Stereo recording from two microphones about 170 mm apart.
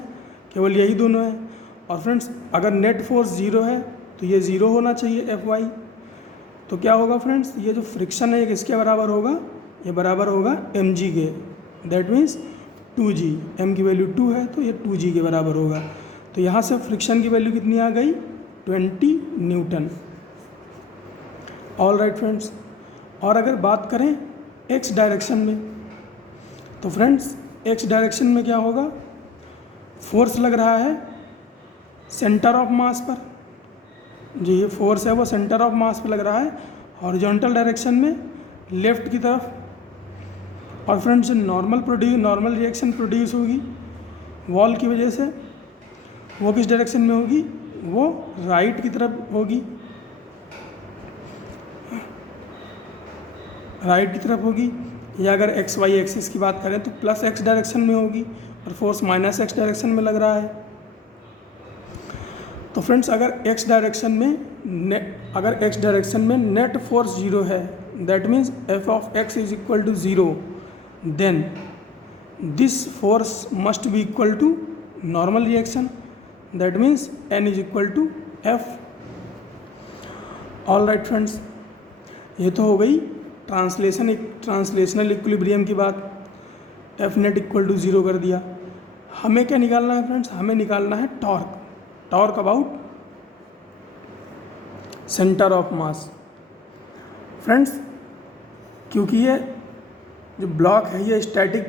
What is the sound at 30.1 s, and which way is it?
Speech, 40° left (ahead or behind).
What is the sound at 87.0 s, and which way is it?
A man's voice, 40° left (ahead or behind).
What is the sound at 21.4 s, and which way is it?
A man's voice, 40° left (ahead or behind).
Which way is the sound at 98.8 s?
15° left (ahead or behind).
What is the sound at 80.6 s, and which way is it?
A man's voice, 30° left (ahead or behind).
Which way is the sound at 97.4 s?
15° left (ahead or behind).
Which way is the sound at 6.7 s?
40° left (ahead or behind).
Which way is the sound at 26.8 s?
35° left (ahead or behind).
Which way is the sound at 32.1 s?
40° left (ahead or behind).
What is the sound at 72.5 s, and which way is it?
A man's voice, 35° left (ahead or behind).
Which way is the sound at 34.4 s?
40° left (ahead or behind).